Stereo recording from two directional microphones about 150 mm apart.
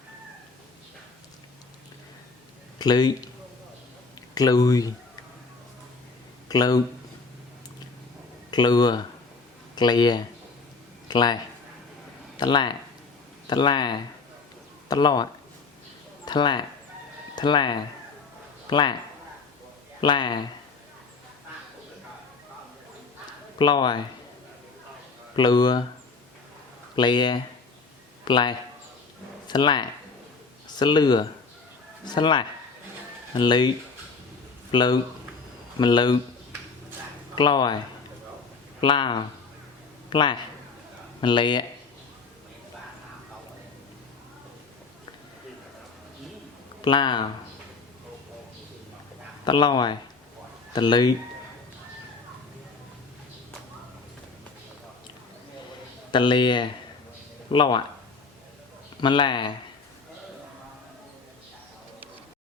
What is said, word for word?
Clui Clui Clou Clua Clear Clay Tala Tala Talot Tala Tala Pla Pla Ploy Plua Plea Play Sala Salua Sala Lưu Float Malou Cloy Plow Pla Malaya Plow Taloy Talu Talia Lot Malay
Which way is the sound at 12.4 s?
30° left (ahead or behind).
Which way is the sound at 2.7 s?
30° left (ahead or behind).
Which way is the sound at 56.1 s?
30° left (ahead or behind).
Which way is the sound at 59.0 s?
30° left (ahead or behind).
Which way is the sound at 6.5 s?
25° left (ahead or behind).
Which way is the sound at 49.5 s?
30° left (ahead or behind).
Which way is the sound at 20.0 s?
30° left (ahead or behind).